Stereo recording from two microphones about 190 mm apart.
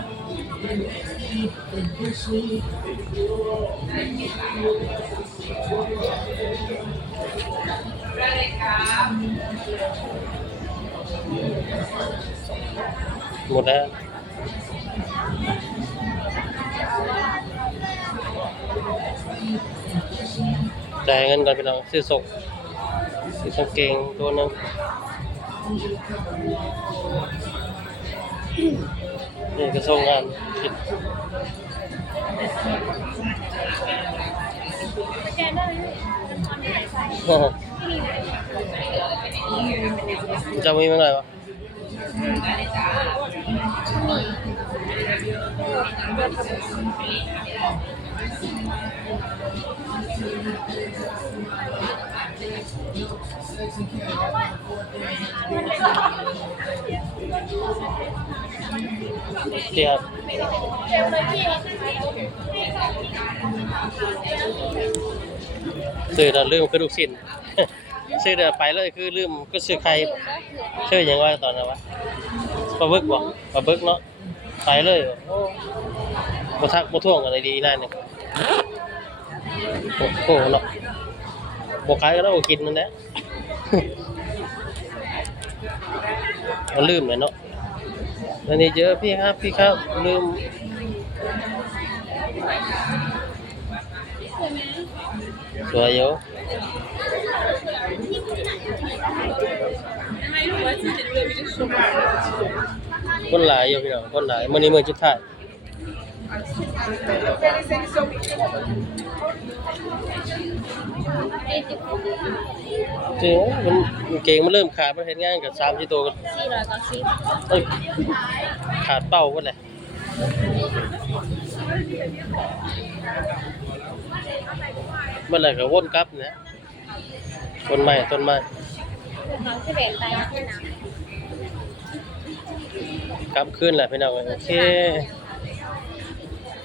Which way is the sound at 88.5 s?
55° left (ahead or behind).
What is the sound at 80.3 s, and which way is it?
Speech, 55° left (ahead or behind).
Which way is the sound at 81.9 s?
50° left (ahead or behind).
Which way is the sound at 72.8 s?
40° left (ahead or behind).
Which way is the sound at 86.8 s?
55° left (ahead or behind).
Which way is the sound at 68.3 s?
50° left (ahead or behind).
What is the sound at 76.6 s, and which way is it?
Speech, 50° left (ahead or behind).